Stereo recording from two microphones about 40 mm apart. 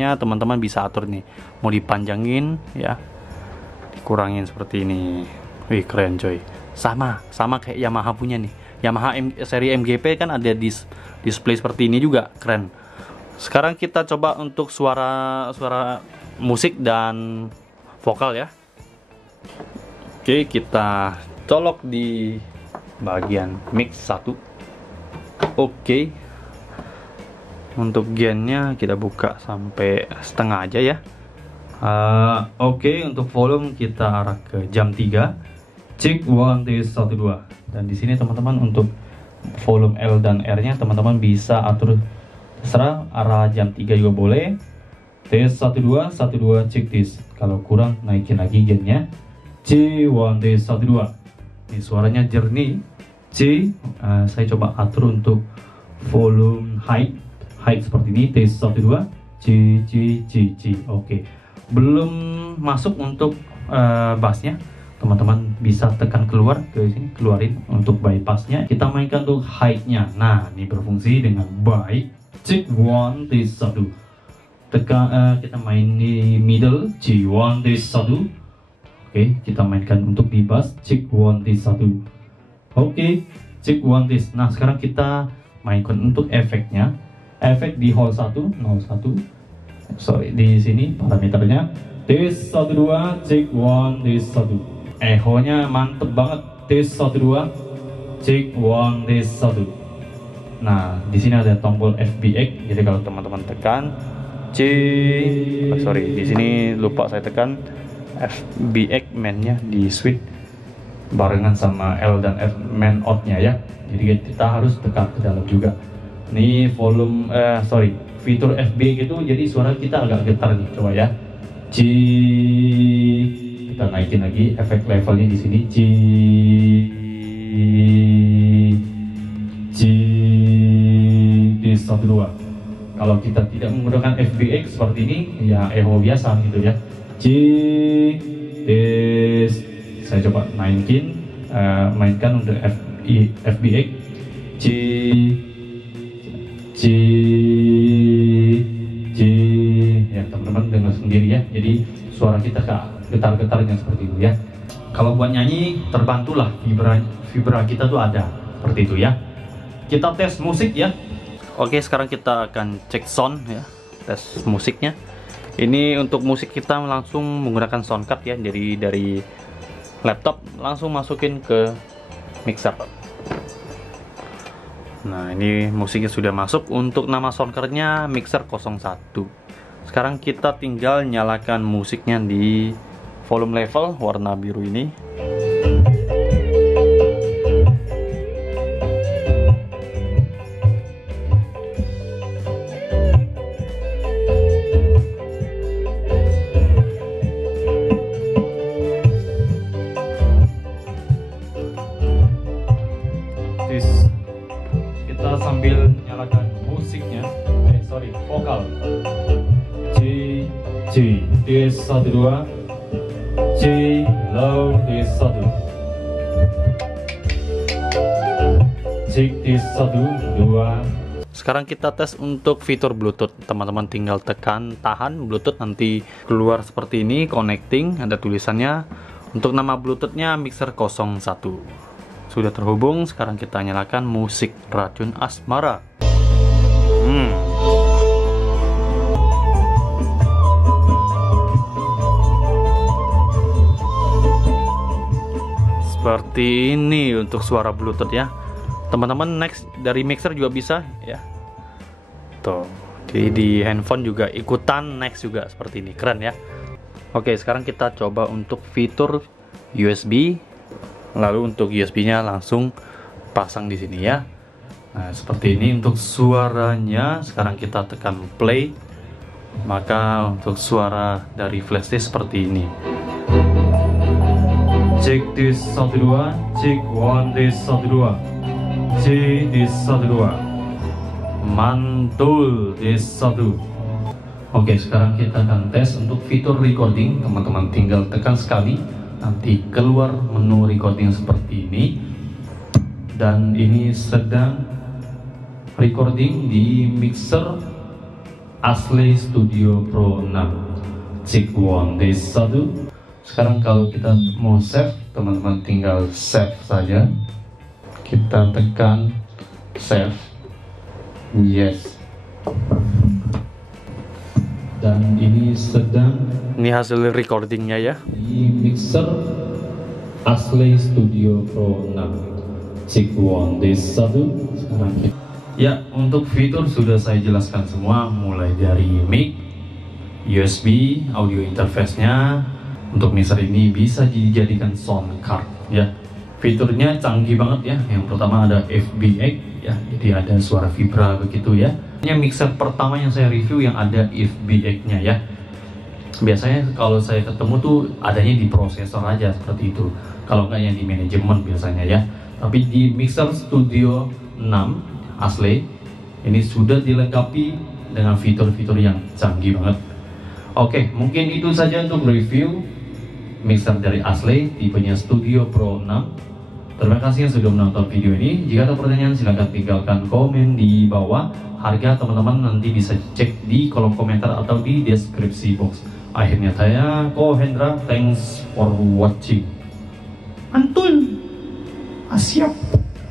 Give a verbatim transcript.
teman-teman bisa atur nih, mau dipanjangin ya, dikurangin seperti ini. Wih keren coy, sama sama kayak Yamaha punya nih. Yamaha M, seri M G P kan ada dis, display seperti ini juga, keren. Sekarang kita coba untuk suara suara musik dan vokal ya. Oke, kita colok di bagian mix satu. Oke, untuk gainnya kita buka sampai setengah aja ya. uh, Oke, untuk volume kita arah ke jam tiga. Cek one tes satu dua. Dan di sini teman-teman untuk volume L dan R nya teman-teman bisa atur terserah, arah jam tiga juga boleh. Tes satu dua satu dua, cek tes. Kalau kurang naikin lagi gainnya. C one tes satu dua. Ini suaranya jernih. C uh, saya coba atur untuk volume high high seperti ini. Tes satu dua, C C C C. Oke, belum masuk untuk uh, bassnya. Teman-teman bisa tekan keluar ke sini, keluarin untuk bypassnya. Kita mainkan untuk high-nya. Nah, ini berfungsi dengan baik. Cek one tes satu. Tekan uh, kita main di middle. C one tes satu. Oke, kita mainkan untuk di bass. Cek one tes satu. Oke, cek one tes. Nah, sekarang kita mainkan untuk efeknya. Efek di hall satu nol satu. Sorry, di sini parameternya. Tes satu dua, cek one tes satu. Echo-nya mantep banget. Tes satu dua, cek one tes satu. Nah, di sini ada tombol F B X. Jadi kalau teman-teman tekan C, oh, sorry, di sini lupa saya tekan F B X main-nya di switch barengan sama L dan F main out-nya ya. Jadi kita harus tekan ke dalam juga. Ini volume, eh, sorry, fitur F B X itu jadi suara kita agak getar nih. Coba ya. C, kita naikin lagi efek levelnya di sini. C, C, di satu dua. Kalau kita tidak menggunakan F B X seperti ini, ya echo biasa gitu ya. C, des. Saya coba naikin, uh, mainkan untuk F, I, F B X. C, C, C. Ya teman-teman dengar sendiri ya. Jadi suara kita kak getar-getarnya seperti itu ya. Kalau buat nyanyi terbantulah, vibra vibra kita tuh ada seperti itu ya. Kita tes musik ya. Oke, sekarang kita akan cek sound ya, tes musiknya. Ini untuk musik kita langsung menggunakan sound card ya, jadi dari laptop langsung masukin ke mixer. Nah, ini musiknya sudah masuk. Untuk nama sound cardnya mixer nol satu. Sekarang kita tinggal nyalakan musiknya di volume level warna biru ini. Terus kita sambil nyalakan musiknya, eh sorry, vokal. G, G, D satu dua, G, low, D satu, G, D satu dua. Sekarang kita tes untuk fitur Bluetooth. Teman-teman tinggal tekan tahan Bluetooth, nanti keluar seperti ini, connecting, ada tulisannya. Untuk nama Bluetoothnya Mixer nol satu. Sudah terhubung, sekarang kita nyalakan musik Racun Asmara. Hmm. Seperti ini untuk suara Bluetooth ya. Teman-teman, next dari mixer juga bisa ya. Tuh, jadi di handphone juga ikutan next juga seperti ini, keren ya. Oke, sekarang kita coba untuk fitur U S B. Lalu untuk U S B-nya langsung pasang di sini ya. Nah, seperti ini untuk suaranya. Sekarang kita tekan play. Maka untuk suara dari flashdisk seperti ini. Check this satu dua, check one this satu dua, C this satu dua, mantul this satu. Oke, sekarang kita akan tes untuk fitur recording. Teman-teman tinggal tekan sekali, nanti keluar menu recording seperti ini. Dan ini sedang recording di mixer Asli Studio Pro enam. Check one this satu. Sekarang kalau kita mau save, teman-teman tinggal save saja. Kita tekan save, yes. Dan ini sedang, ini hasil recordingnya ya, di mixer Asli Studio Pro enam. Check one this satu. Sekarang kita, ya, untuk fitur sudah saya jelaskan semua, mulai dari mic, U S B, audio interface-nya. Untuk mixer ini bisa dijadikan sound card ya. Fiturnya canggih banget ya. Yang pertama ada F B X ya, jadi ada suara vibra begitu ya. Ini mixer pertama yang saya review yang ada F B X-nya ya. Biasanya kalau saya ketemu tuh adanya di prosesor aja seperti itu. Kalau nggak yang di manajemen biasanya ya. Tapi di Mixer Studio enam Asli ini sudah dilengkapi dengan fitur-fitur yang canggih banget. Oke, mungkin itu saja untuk review mixer dari Asli tipenya Studio Pro enam. Terima kasih yang sudah menonton video ini. Jika ada pertanyaan silahkan tinggalkan komen di bawah. Harga teman-teman nanti bisa cek di kolom komentar atau di deskripsi box. Akhirnya saya Ko Hendra, thanks for watching. Mantul, asyap.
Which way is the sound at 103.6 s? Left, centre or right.
Left.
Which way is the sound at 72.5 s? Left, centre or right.
Centre.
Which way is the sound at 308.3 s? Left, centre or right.
Centre.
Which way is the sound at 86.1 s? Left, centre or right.
Left.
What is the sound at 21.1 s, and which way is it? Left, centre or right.
Speech, left.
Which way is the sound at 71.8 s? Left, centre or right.
Centre.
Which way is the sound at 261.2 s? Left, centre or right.
Centre.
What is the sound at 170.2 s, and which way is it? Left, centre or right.
Speech, left.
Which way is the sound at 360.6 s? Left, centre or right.
Left.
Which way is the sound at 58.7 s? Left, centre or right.
Centre.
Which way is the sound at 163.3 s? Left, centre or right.
Centre.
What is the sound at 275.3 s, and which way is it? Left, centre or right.
Speech, centre.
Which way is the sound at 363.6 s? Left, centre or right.
Centre.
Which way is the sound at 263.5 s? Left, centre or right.
Left.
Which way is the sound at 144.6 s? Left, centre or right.
Left.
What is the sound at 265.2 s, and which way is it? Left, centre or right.
Speech, centre.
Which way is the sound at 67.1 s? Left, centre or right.
Centre.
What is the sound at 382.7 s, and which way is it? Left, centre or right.
Music, right.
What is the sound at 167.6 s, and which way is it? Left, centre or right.
Speech, left.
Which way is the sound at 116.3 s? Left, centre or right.
Left.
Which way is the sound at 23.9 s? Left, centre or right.
Left.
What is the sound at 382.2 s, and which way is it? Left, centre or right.
Speech, centre.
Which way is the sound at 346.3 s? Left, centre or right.
Centre.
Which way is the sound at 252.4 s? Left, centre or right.
Centre.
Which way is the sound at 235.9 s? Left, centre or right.
Centre.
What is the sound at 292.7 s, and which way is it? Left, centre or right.
Music, left.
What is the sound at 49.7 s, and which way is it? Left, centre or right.
Speech, centre.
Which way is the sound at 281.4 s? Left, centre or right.
Centre.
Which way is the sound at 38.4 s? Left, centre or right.
Left.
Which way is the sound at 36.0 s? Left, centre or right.
Left.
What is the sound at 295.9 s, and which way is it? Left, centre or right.
A man's voice, centre.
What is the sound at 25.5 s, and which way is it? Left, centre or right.
Speech, left.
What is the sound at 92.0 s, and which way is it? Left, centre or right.
Music, left.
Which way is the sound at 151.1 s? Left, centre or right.
Centre.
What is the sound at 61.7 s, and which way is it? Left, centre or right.
Speech, centre.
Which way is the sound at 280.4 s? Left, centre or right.
Centre.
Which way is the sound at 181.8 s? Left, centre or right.
Left.